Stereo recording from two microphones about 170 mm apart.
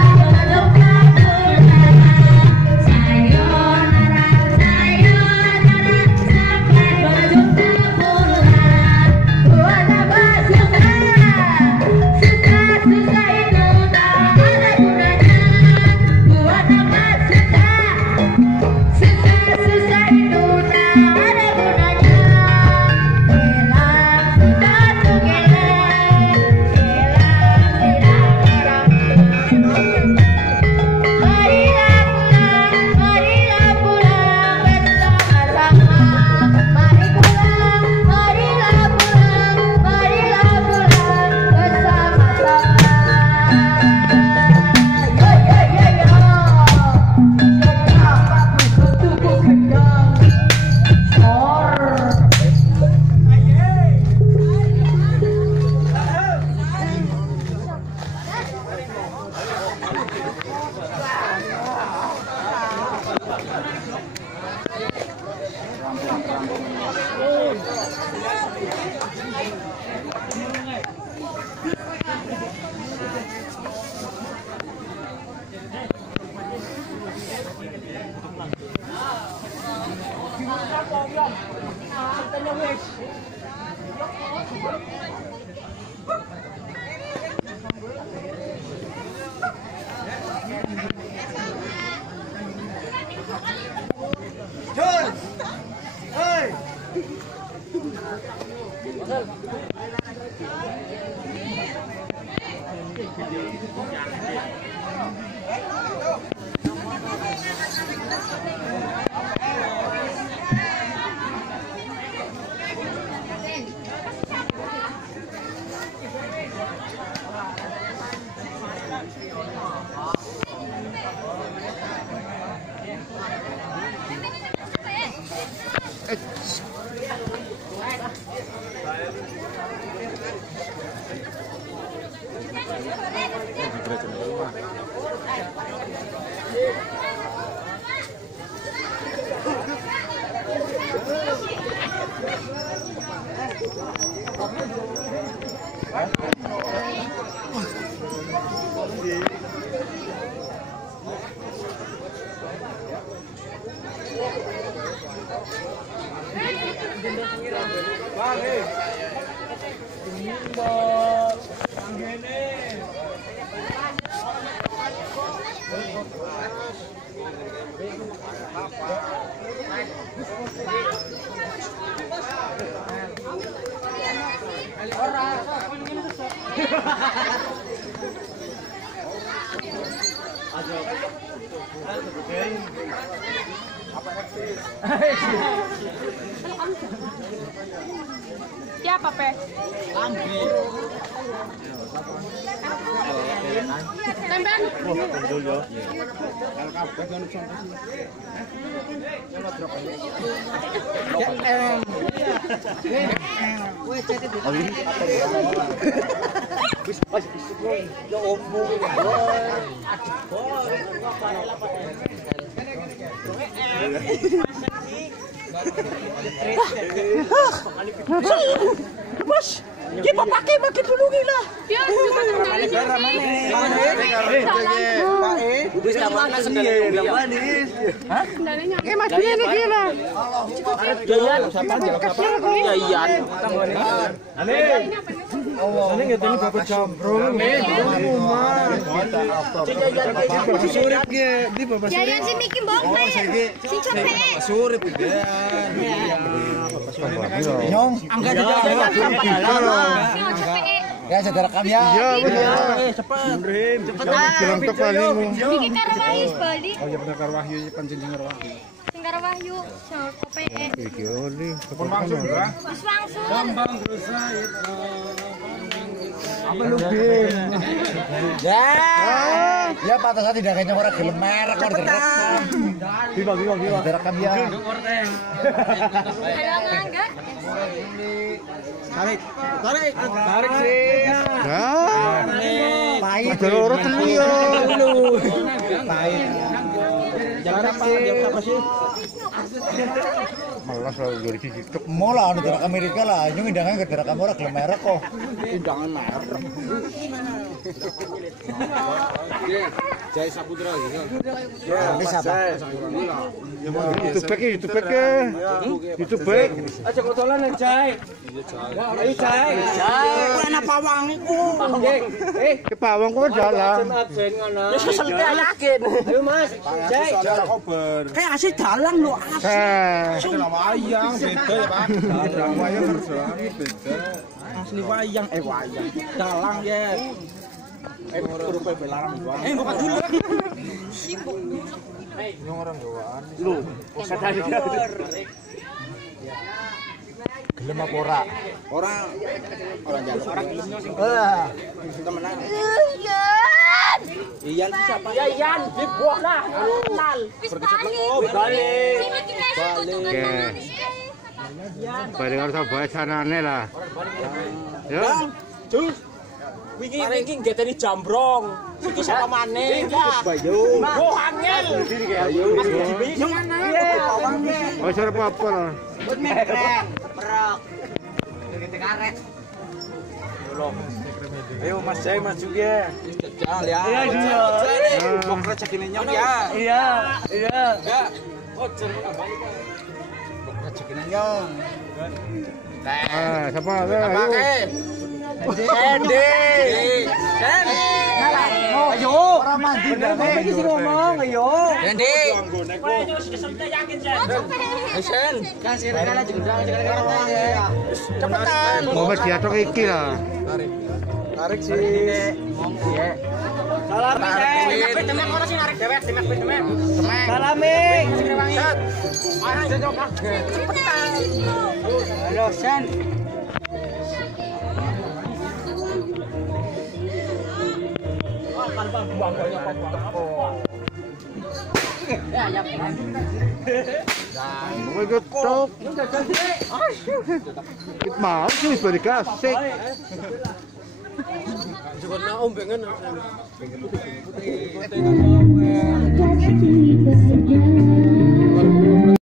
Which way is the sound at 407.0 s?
5° left (ahead or behind).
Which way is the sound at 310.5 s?
25° right (ahead or behind).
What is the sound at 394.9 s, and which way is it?
Speech, 20° left (ahead or behind).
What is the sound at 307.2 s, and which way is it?
A man's voice, 40° right (ahead or behind).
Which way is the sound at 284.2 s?
25° right (ahead or behind).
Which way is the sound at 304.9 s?
10° right (ahead or behind).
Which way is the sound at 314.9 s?
10° left (ahead or behind).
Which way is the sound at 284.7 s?
40° right (ahead or behind).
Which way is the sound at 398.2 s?
20° left (ahead or behind).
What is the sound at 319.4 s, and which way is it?
Speech, 5° right (ahead or behind).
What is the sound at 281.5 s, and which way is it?
Cattle, 35° right (ahead or behind).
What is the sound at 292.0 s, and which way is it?
Speech, 55° left (ahead or behind).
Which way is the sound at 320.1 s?
40° right (ahead or behind).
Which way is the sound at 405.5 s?
20° left (ahead or behind).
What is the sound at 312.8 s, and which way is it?
Speech, 10° right (ahead or behind).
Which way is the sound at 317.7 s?
25° right (ahead or behind).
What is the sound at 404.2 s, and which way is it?
Speech, 5° left (ahead or behind).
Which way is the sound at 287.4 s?
35° right (ahead or behind).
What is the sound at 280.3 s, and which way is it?
Speech, 90° right.